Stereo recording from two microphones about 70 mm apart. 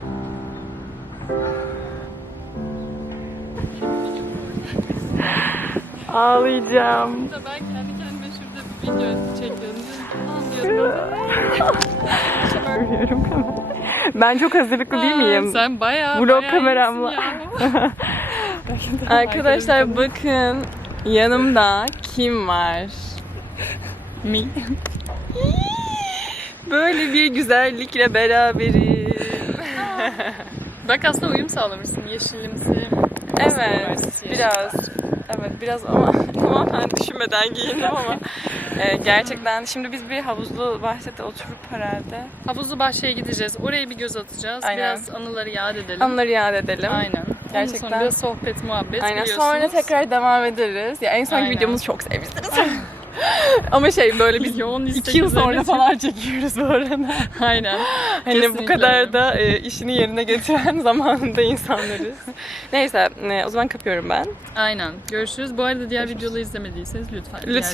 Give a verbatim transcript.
Ağlayacağım. Ben kendi kendime şurada bir video çekiyorum. Görüyorum hemen. Ben çok hazırlıklı değil miyim? Sen bayağı vlog bayağı kameramla. Arkadaşlar bakın yanımda kim var? Mi? Böyle bir güzellikle beraberiz. Bak aslında uyum sağlamışsın yeşilimsi. Evet biraz. Evet biraz ama tamamen düşünmeden giyindim ama e, gerçekten şimdi biz bir havuzlu bahçede oturup herhalde. Havuzlu bahçeye gideceğiz. Oraya bir göz atacağız. Aynen. Biraz anıları yad edelim. Anıları yad edelim. Aynen. Gerçekten. Sonra biraz sohbet, muhabbet. Aynen. Sonra tekrar devam ederiz. Ya en sonki Aynen. videomuzu çok sevmişsiniz. Ama şey böyle biz yoğun iki yıl sonra falan çekiyoruz bu arada. Aynen. Hani kesinlikle. Bu kadar da e, işini yerine getiren zamanında insanlarız. Neyse e, o zaman kapıyorum ben. Aynen. Görüşürüz. Bu arada diğer Görüşürüz. videoları izlemediyseniz lütfen. Lütfen.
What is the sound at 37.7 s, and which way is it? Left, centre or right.
Speech, left.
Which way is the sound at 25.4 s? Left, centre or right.
Centre.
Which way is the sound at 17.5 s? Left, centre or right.
Centre.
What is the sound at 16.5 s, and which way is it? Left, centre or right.
Speech, left.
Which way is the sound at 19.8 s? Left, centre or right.
Centre.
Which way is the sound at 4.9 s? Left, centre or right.
Left.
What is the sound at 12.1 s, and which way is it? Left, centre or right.
Speech, left.